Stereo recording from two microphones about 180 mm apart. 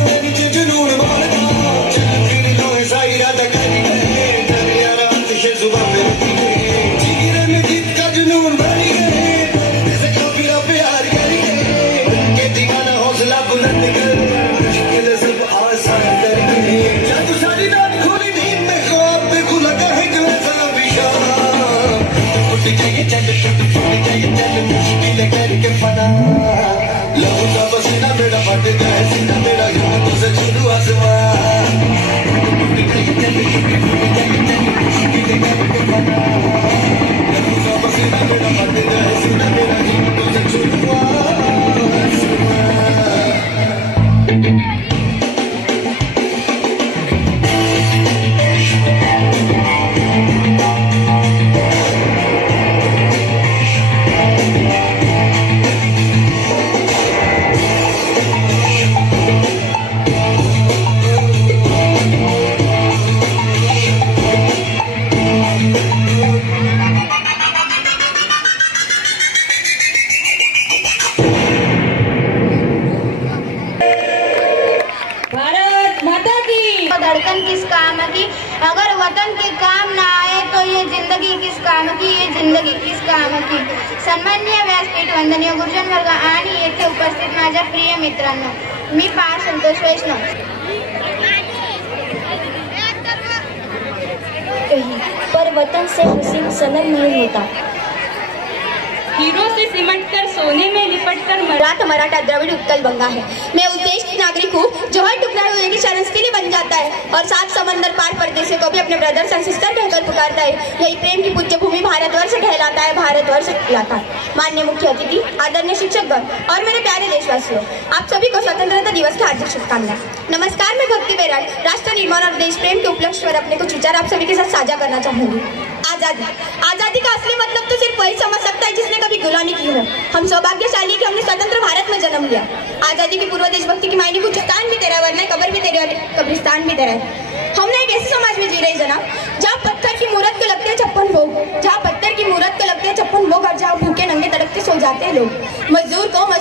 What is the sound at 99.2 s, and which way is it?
A woman's voice, 80° right.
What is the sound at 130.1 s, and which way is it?
A woman's voice, 65° right (ahead or behind).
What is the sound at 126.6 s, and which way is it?
A woman's voice, 70° right (ahead or behind).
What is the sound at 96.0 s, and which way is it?
A woman's voice, 75° right (ahead or behind).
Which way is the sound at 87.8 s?
90° right.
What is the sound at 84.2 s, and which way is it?
A woman's voice, 90° right.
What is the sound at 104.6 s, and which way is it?
A woman's voice, 70° right (ahead or behind).